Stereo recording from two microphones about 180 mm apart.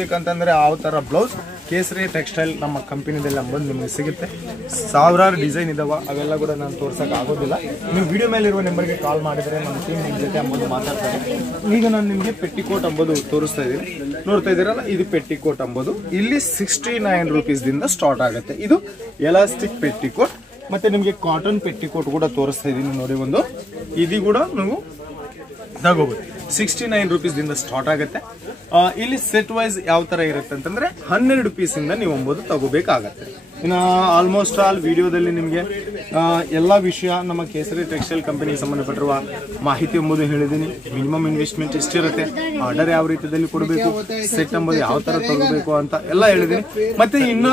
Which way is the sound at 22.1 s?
10° right (ahead or behind).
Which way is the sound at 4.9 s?
Centre (ahead or behind).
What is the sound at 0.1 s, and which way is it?
Speech, 5° right (ahead or behind).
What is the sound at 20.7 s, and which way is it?
Speech, 25° right (ahead or behind).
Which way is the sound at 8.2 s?
15° right (ahead or behind).